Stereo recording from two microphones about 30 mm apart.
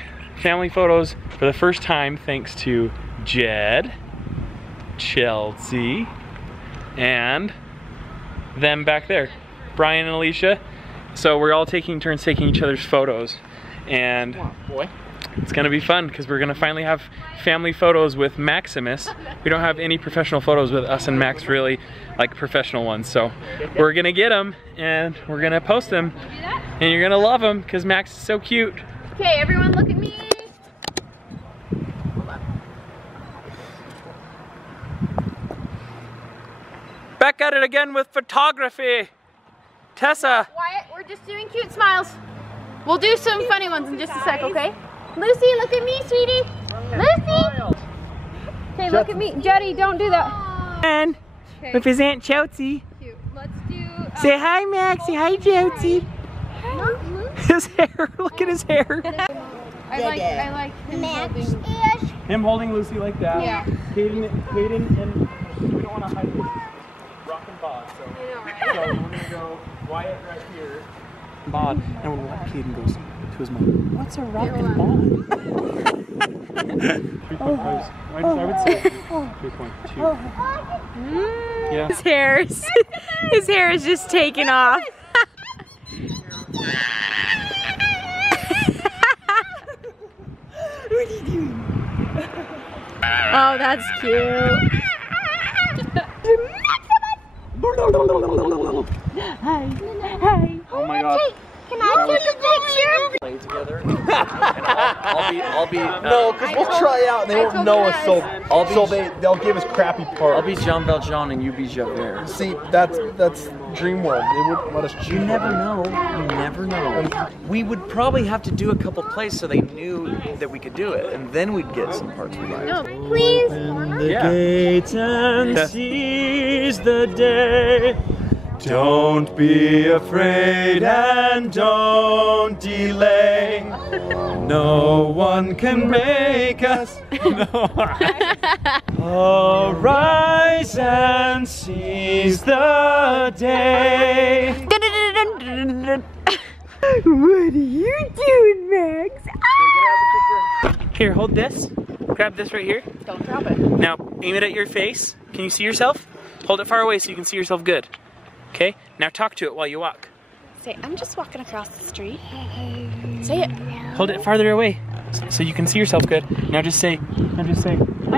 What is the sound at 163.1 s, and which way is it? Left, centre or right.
Speech, right.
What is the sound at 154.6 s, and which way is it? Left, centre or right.
Speech, right.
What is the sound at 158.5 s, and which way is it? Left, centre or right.
Speech, right.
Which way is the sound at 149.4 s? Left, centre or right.
Centre.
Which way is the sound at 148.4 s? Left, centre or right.
Centre.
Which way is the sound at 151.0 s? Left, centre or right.
Right.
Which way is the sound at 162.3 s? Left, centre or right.
Centre.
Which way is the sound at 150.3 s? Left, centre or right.
Centre.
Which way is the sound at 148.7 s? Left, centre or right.
Centre.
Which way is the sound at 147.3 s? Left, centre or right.
Centre.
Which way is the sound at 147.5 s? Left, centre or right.
Centre.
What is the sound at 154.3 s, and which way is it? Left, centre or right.
Speech, right.